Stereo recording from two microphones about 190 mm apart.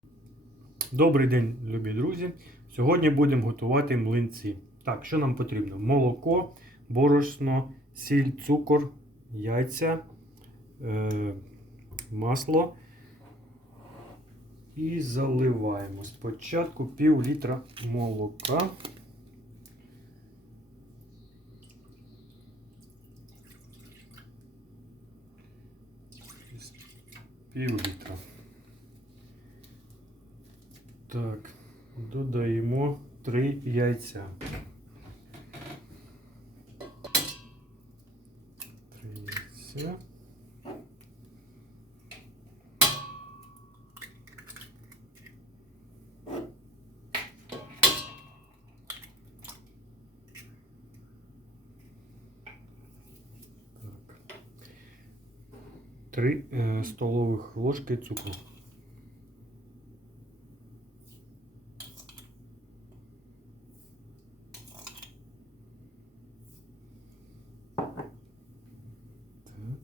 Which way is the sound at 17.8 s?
30° right (ahead or behind).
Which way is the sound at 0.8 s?
50° right (ahead or behind).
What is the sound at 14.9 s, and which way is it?
Speech, 45° right (ahead or behind).